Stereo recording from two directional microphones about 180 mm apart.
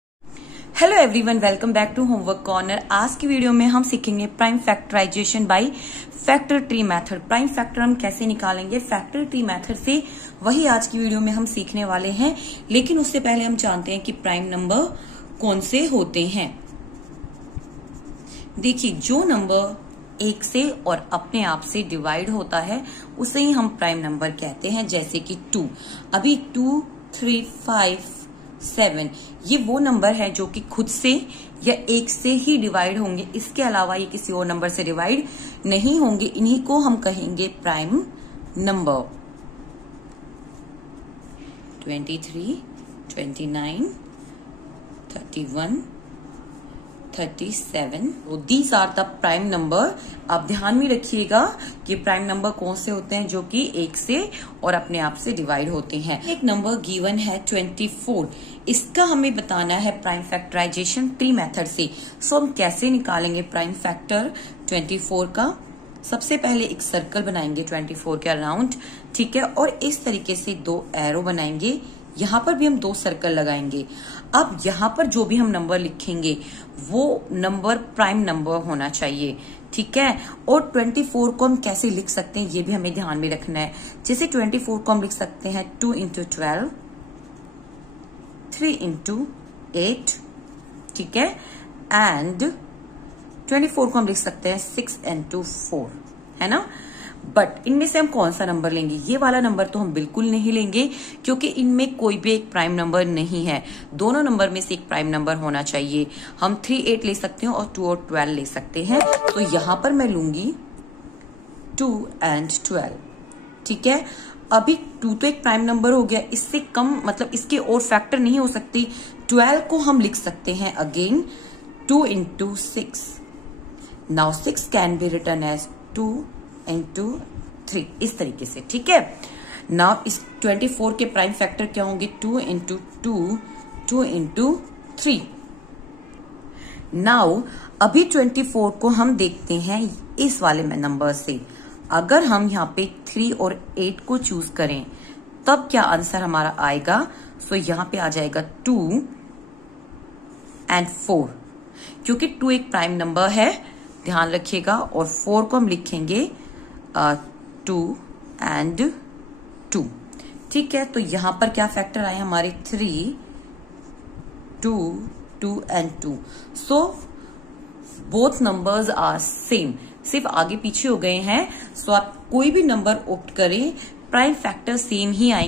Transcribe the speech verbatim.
Hello everyone, welcome back to homework corner. आज की video में हम सीखेंगे prime factorisation by factor tree method. Prime factor हम कैसे निकालेंगे फैक्टर ट्री मेथड से, वही आज की वीडियो में हम सीखने वाले हैं। लेकिन उससे पहले हम जानते हैं कि प्राइम नंबर कौन से होते हैं। देखिए, जो नंबर एक से और अपने आप से डिवाइड होता है उसे ही हम प्राइम नंबर कहते हैं। जैसे कि टू, अभी टू थ्री फाइव सेवन, ये वो नंबर है जो कि खुद से या एक से ही डिवाइड होंगे, इसके अलावा ये किसी और नंबर से डिवाइड नहीं होंगे। इन्हीं को हम कहेंगे prime number. Twenty three, twenty nine, thirty one, thirty seven, these are the prime number. आप ध्यान में रखिएगा कि प्राइम नंबर कौन से होते हैं जो कि एक से और अपने आप से डिवाइड होते हैं। एक नंबर गिवन है ट्वेंटी फोर, इसका हमें बताना है प्राइम फैक्टराइजेशन ट्री मेथड से। सो हम कैसे निकालेंगे प्राइम फैक्टर ट्वेंटी फोर का। सबसे पहले एक सर्कल बनाएंगे ट्वेंटी फोर के अराउंड, ठीक है, और इस तरीके से दो एरो बनाएंगे। यहाँ पर भी हम दो सर्कल लगाएंगे। अब यहाँ पर जो भी हम नंबर लिखेंगे वो नंबर प्राइम नंबर होना चाहिए, ठीक है। और ट्वेंटी फोर को हम कैसे लिख सकते हैं ये भी हमें ध्यान में रखना है। जैसे ट्वेंटी फोर को हम लिख सकते हैं two into twelve, three into eight, ठीक है, एंड ट्वेंटी फोर को हम लिख सकते हैं सिक्स इंटू फोर, है ना। बट इनमें से हम कौन सा नंबर लेंगे? ये वाला नंबर तो हम बिल्कुल नहीं लेंगे, क्योंकि इनमें कोई भी एक प्राइम नंबर नहीं है। दोनों नंबर में से एक प्राइम नंबर होना चाहिए। हम थ्री एट ले सकते हैं और टू और ट्वेल्व ले सकते हैं। तो यहां पर मैं लूंगी टू एंड ट्वेल्व, ठीक है। अभी टू तो एक प्राइम नंबर हो गया, इससे कम मतलब इसके और फैक्टर नहीं हो सकती। ट्वेल्व को हम लिख सकते हैं again two into six. Now six can be return as two into three, इस तरीके से, ठीक है। नाउ इस ट्वेंटी फोर के प्राइम फैक्टर क्या होंगे? Two into two, two into three. Now अभी ट्वेंटी फोर को हम देखते हैं इस वाले में नंबर से। अगर हम यहाँ पे थ्री और एट को चूज करें तब क्या आंसर हमारा आएगा? सो so, यहाँ पे आ जाएगा टू एंड फोर, क्योंकि टू एक प्राइम नंबर है, ध्यान रखिएगा। और फोर को हम लिखेंगे टू एंड टू, ठीक है। तो यहां पर क्या फैक्टर आए हमारे? Three, to, to and to. So both numbers are same, सिर्फ आगे पीछे हो गए हैं। सो so, आप कोई भी नंबर ऑप्ट करें, प्राइम फैक्टर सेम ही आएंगे।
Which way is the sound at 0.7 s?
10° right (ahead or behind).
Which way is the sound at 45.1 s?
35° right (ahead or behind).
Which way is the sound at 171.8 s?
25° right (ahead or behind).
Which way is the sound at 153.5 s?
Centre (ahead or behind).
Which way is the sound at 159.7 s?
5° right (ahead or behind).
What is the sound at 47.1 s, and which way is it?
A woman's voice, 35° right (ahead or behind).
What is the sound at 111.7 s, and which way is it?
A woman's voice, 25° right (ahead or behind).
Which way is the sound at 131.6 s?
25° right (ahead or behind).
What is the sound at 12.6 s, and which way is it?
A woman's voice, 35° right (ahead or behind).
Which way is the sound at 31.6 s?
15° right (ahead or behind).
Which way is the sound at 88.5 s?
15° right (ahead or behind).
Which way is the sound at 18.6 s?
45° right (ahead or behind).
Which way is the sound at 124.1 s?
20° right (ahead or behind).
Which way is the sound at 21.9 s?
5° right (ahead or behind).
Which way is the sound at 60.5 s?
Centre (ahead or behind).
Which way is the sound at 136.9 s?
15° right (ahead or behind).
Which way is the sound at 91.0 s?
10° right (ahead or behind).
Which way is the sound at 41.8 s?
35° right (ahead or behind).